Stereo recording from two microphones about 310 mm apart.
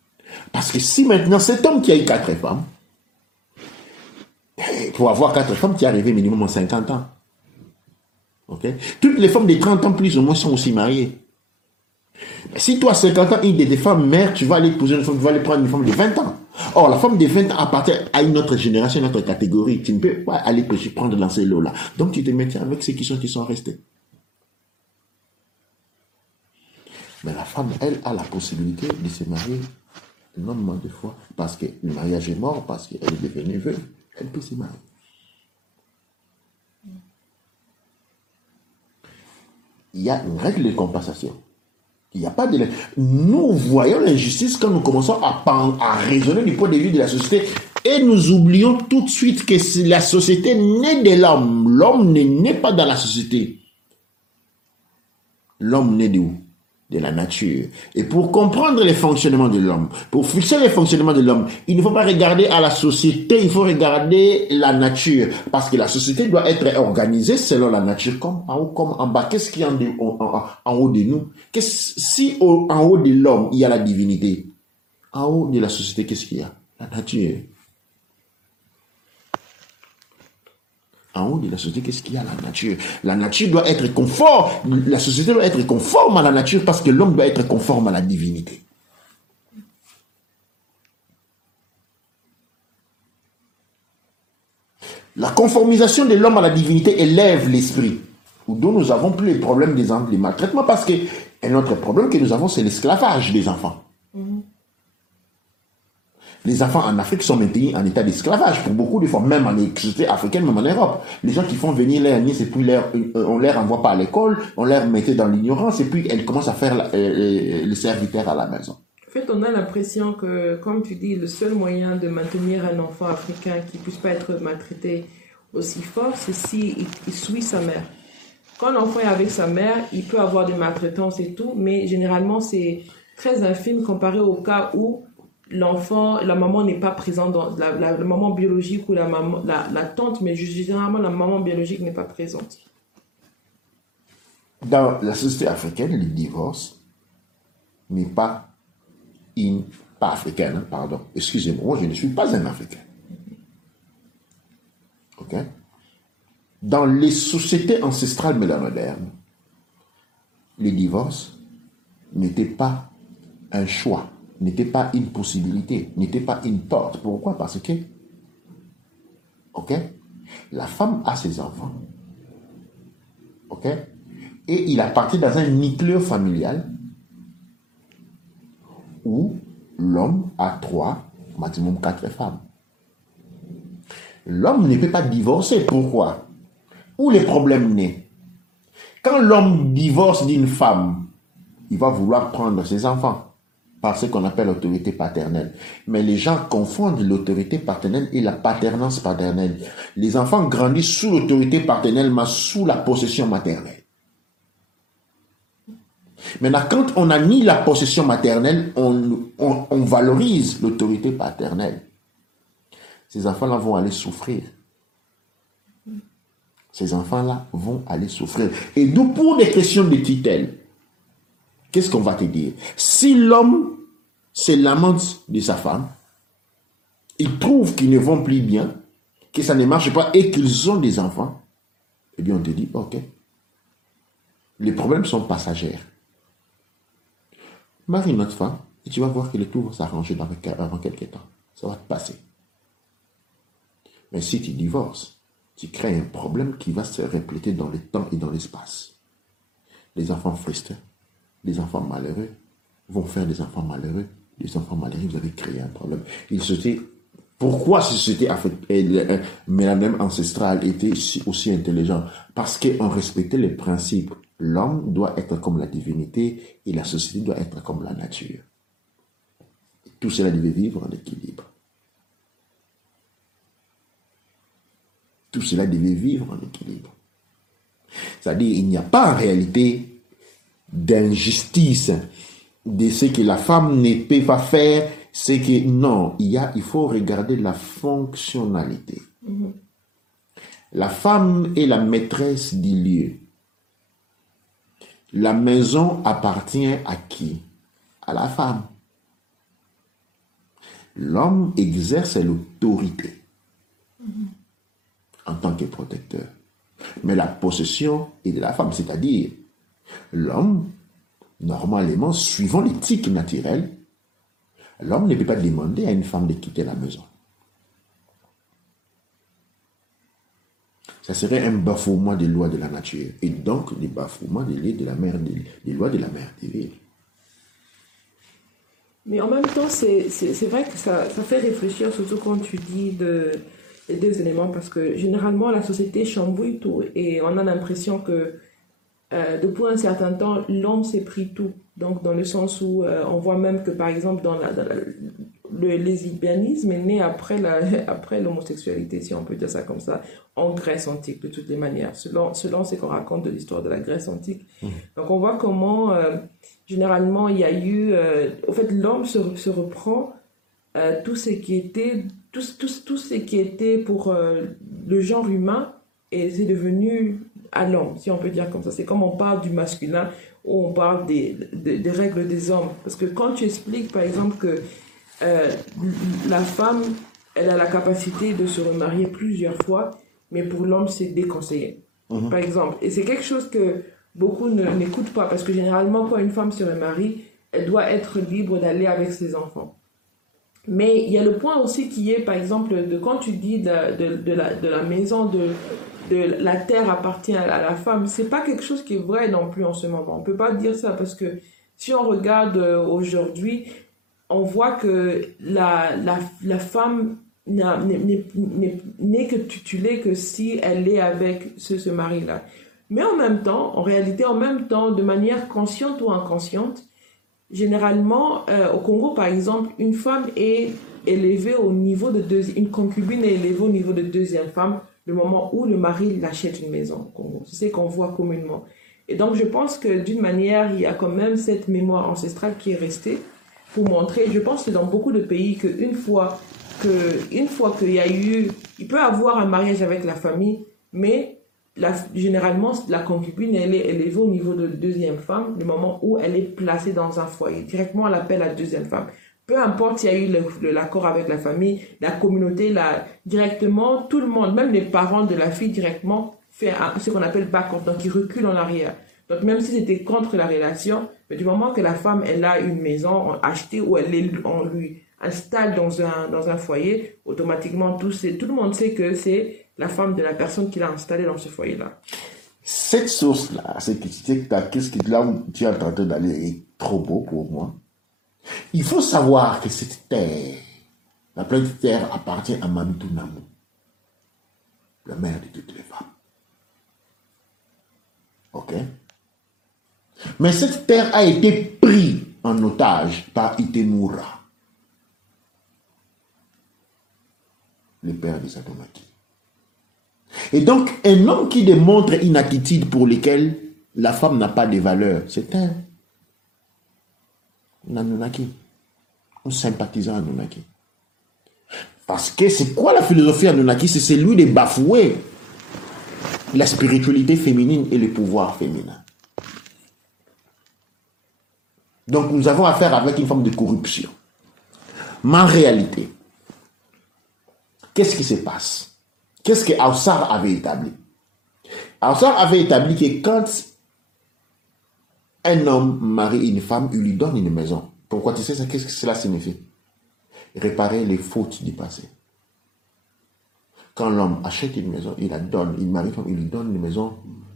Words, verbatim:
Parce que si maintenant cet homme qui a eu quatre femmes, pour avoir quatre femmes, tu es arrivé minimum à cinquante ans. Okay? Toutes les femmes de trente ans plus ou moins sont aussi mariées. Mais si toi à cinquante ans, il y a des femmes mères, tu vas aller épouser une femme, tu vas aller prendre une femme de vingt ans. Or, la femme de vingt ans appartient à une autre génération, une autre catégorie. Tu ne peux pas aller prendre dans ces lots-là. Donc, tu te mets avec ceux qui sont, qui sont restés. Mais la femme, elle, a la possibilité de se marier énormément de fois parce que le mariage est mort, parce qu'elle est devenue veuve. Elle peut se marier. Il y a une règle de compensation. Il n'y a pas de... Nous voyons l'injustice quand nous commençons à, à raisonner du point de vue de la société et nous oublions tout de suite que la société naît de l'homme. L'homme ne naît pas dans la société. L'homme naît d'où? De la nature. Et pour comprendre les fonctionnements de l'homme, pour fixer les fonctionnements de l'homme, il ne faut pas regarder à la société, il faut regarder la nature. Parce que la société doit être organisée selon la nature, comme en haut, comme en bas. Qu'est-ce qu'il y a en, en, en, en haut de nous? Si au, en haut de l'homme, il y a la divinité, en haut de la société, qu'est-ce qu'il y a? La nature. En haut de la société, qu'est-ce qu'il y a? La nature. La nature doit être conforme. La société doit être conforme à la nature parce que l'homme doit être conforme à la divinité. La conformisation de l'homme à la divinité élève l'esprit. D'où nous avons plus les problèmes des, des maltraitements parce que un autre problème que nous avons, c'est l'esclavage des enfants. Mm-hmm. Les enfants en Afrique sont maintenus en état d'esclavage pour beaucoup de fois, même en société africaine, même en Europe. Les gens qui font venir leurs nièces et puis leur, on ne les renvoie pas à l'école, on les mettait dans l'ignorance et puis elles commencent à faire la, euh, le serviteur à la maison. En fait, on a l'impression que, comme tu dis, le seul moyen de maintenir un enfant africain qui ne puisse pas être maltraité aussi fort, c'est s'il il suit sa mère. Quand l'enfant est avec sa mère, il peut avoir des maltraitances et tout, mais généralement, c'est très infime comparé au cas où l'enfant, la maman n'est pas présente, dans la, la, la maman biologique ou la, maman, la, la tante, mais généralement la maman biologique n'est pas présente. Dans la société africaine, le divorce n'est pas une, pas africaine, hein, pardon, excusez-moi, je ne suis pas un Africain. Ok? Dans les sociétés ancestrales mais la moderne, le divorce n'était pas un choix, n'était pas une possibilité, n'était pas une porte. Pourquoi? Parce que, ok, la femme a ses enfants, ok, et il appartient dans un nucléo familial où l'homme a trois, maximum quatre femmes. L'homme ne peut pas divorcer. Pourquoi? Où les problèmes naissent? Quand l'homme divorce d'une femme, il va vouloir prendre ses enfants par ce qu'on appelle l'autorité paternelle. Mais les gens confondent l'autorité paternelle et la paternance paternelle. Les enfants grandissent sous l'autorité paternelle, mais sous la possession maternelle. Maintenant, quand on a mis la possession maternelle, on, on, on valorise l'autorité paternelle. Ces enfants-là vont aller souffrir. Ces enfants-là vont aller souffrir. Et d'où pour des questions de tutelle, qu'est-ce qu'on va te dire? Si l'homme se lamente de sa femme, ils trouvent qu'ils ne vont plus bien, que ça ne marche pas et qu'ils ont des enfants, eh bien on te dit, ok, les problèmes sont passagers. Marie notre femme, et tu vas voir que le tout va s'arranger avant quelques temps. Ça va te passer. Mais si tu divorces, tu crées un problème qui va se répéter dans le temps et dans l'espace. Les enfants frustrés, les enfants malheureux vont faire des enfants malheureux. Les enfants malheureux, vous avez créé un problème. Il se dit, pourquoi cette société mélanème ancestrale était aussi intelligente? Parce qu'on respectait les principes. L'homme doit être comme la divinité et la société doit être comme la nature. Tout cela devait vivre en équilibre. Tout cela devait vivre en équilibre. C'est-à-dire, il n'y a pas en réalité d'injustice de ce que la femme ne peut pas faire. C'est que non, il, y a, il faut regarder la fonctionnalité. Mm-hmm. La femme est la maîtresse du lieu. La maison appartient à qui? À la femme. L'homme exerce l'autorité mm-hmm. en tant que protecteur. Mais la possession est de la femme, c'est-à-dire l'homme, normalement, suivant l'éthique naturelle, l'homme ne peut pas demander à une femme de quitter la maison. Ça serait un bafouement des lois de la nature et donc des bafouements des, de la mère, des, des lois de la mère divine. Mais en même temps, c'est, c'est, c'est vrai que ça, ça fait réfléchir, surtout quand tu dis de, les deux éléments, parce que généralement, la société chambouille tout et on a l'impression que euh, depuis un certain temps, l'homme s'est pris tout. Donc, dans le sens où euh, on voit même que, par exemple, dans, la, dans la, le lesbianisme est né après, la, après l'homosexualité, si on peut dire ça comme ça, en Grèce antique, de toutes les manières, selon, selon ce qu'on raconte de l'histoire de la Grèce antique. Mmh. Donc, on voit comment, euh, généralement, il y a eu... Euh, au fait, l'homme se, se reprend euh, tout ce qui était, tout, tout, tout ce qui était pour euh, le genre humain et c'est devenu à l'homme, si on peut dire comme ça. C'est comme on parle du masculin ou on parle des, des, des règles des hommes. Parce que quand tu expliques, par exemple, que euh, la femme, elle a la capacité de se remarier plusieurs fois, mais pour l'homme, c'est déconseillé. Mmh. Par exemple. Et c'est quelque chose que beaucoup ne, n'écoutent pas, parce que généralement, quand une femme se remarie, elle doit être libre d'aller avec ses enfants. Mais il y a le point aussi qui est, par exemple, de quand tu dis de, de, de, la, de la maison, de, de la terre appartient à la femme, c'est pas quelque chose qui est vrai non plus en ce moment. On peut pas dire ça, parce que si on regarde aujourd'hui, on voit que la, la, la femme n'est que tutelée que si elle est avec ce, ce mari-là. Mais en même temps, en réalité, en même temps, de manière consciente ou inconsciente, généralement, euh, au Congo, par exemple, une femme est élevée au niveau de deux, une concubine est élevée au niveau de deuxième femme le moment où le mari l'achète une maison au Congo. C'est ce qu'on voit communément. Et donc, je pense que d'une manière, il y a quand même cette mémoire ancestrale qui est restée pour montrer, je pense que dans beaucoup de pays, qu'une fois que, une fois qu'il y a eu, il peut avoir un mariage avec la famille, mais la, généralement, la concubine, elle est élevée au niveau de deuxième femme, le moment où elle est placée dans un foyer. Directement, elle appelle la deuxième femme. Peu importe s'il y a eu le, le, l'accord avec la famille, la communauté, la, directement, tout le monde, même les parents de la fille, directement, fait un, ce qu'on appelle back-off, donc ils reculent en arrière. Donc même si c'était contre la relation, mais du moment que la femme, elle a une maison achetée ou elle est, on lui installe dans un, dans un foyer, automatiquement, tout, c'est, tout le monde sait que c'est la femme de la personne qui l'a installée dans ce foyer-là. Cette source-là, c'est que, c'est que, qu'est-ce que là où tu es en train d'aller est trop beau pour moi. Il faut savoir que cette terre, la planète Terre appartient à Manitou Namou, la mère de toutes les femmes. Ok? Mais cette terre a été prise en otage par Itemura, le père des Adomaki. Et donc, un homme qui démontre une attitude pour laquelle la femme n'a pas de valeur, c'est un Anunnaki, un sympathisant Anunnaki. Parce que c'est quoi la philosophie Anunnaki? C'est celui de bafouer la spiritualité féminine et le pouvoir féminin. Donc nous avons affaire avec une forme de corruption. Mais en réalité, qu'est-ce qui se passe? Qu'est-ce que Aussar avait établi? Aussar avait établi que quand un homme marie une femme, il lui donne une maison. Pourquoi tu sais ça? Qu'est-ce que cela signifie? Réparer les fautes du passé. Quand l'homme achète une maison, il la donne, il marie, il lui donne une maison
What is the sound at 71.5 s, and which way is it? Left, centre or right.
Speech, centre.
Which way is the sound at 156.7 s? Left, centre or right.
Centre.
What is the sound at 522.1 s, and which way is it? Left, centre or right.
Speech, centre.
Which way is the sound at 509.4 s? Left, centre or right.
Centre.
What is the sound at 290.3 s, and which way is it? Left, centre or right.
Speech, centre.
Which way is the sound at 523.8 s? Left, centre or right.
Centre.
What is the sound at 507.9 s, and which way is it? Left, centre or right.
Speech, centre.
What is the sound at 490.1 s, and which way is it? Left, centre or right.
Speech, centre.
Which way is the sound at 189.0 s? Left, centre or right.
Centre.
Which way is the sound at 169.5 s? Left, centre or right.
Centre.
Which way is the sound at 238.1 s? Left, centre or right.
Centre.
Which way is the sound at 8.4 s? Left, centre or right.
Centre.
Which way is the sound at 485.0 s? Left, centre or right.
Centre.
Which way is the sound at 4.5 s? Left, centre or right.
Centre.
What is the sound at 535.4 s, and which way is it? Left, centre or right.
A man's voice, centre.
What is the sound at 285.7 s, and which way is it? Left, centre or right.
Speech, centre.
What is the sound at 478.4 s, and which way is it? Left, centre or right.
Speech, centre.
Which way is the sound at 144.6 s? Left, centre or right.
Centre.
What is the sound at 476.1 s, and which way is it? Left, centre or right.
Speech, centre.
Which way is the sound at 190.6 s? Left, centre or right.
Centre.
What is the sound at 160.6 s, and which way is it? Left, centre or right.
Speech, centre.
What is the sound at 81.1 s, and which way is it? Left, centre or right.
Speech, centre.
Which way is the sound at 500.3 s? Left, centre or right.
Centre.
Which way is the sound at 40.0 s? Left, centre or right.
Centre.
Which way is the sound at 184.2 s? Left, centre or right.
Centre.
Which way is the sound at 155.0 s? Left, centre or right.
Centre.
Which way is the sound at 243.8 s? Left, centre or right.
Centre.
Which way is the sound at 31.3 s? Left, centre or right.
Centre.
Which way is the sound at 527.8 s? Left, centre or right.
Centre.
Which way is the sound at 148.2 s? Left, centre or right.
Centre.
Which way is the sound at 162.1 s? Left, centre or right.
Centre.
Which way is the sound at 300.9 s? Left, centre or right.
Centre.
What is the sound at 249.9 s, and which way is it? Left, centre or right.
Speech, centre.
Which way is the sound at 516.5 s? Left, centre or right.
Centre.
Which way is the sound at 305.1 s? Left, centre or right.
Centre.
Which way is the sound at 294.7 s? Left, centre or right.
Centre.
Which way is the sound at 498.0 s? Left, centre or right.
Centre.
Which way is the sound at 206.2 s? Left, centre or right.
Centre.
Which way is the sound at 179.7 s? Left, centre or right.
Centre.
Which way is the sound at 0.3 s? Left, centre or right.
Centre.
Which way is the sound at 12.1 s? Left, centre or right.
Centre.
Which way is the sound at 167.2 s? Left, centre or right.
Centre.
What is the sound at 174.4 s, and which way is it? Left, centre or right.
Speech, centre.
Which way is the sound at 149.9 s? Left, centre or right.
Centre.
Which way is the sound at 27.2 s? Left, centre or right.
Centre.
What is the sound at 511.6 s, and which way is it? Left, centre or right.
Speech, centre.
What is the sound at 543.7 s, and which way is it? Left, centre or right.
A man's voice, centre.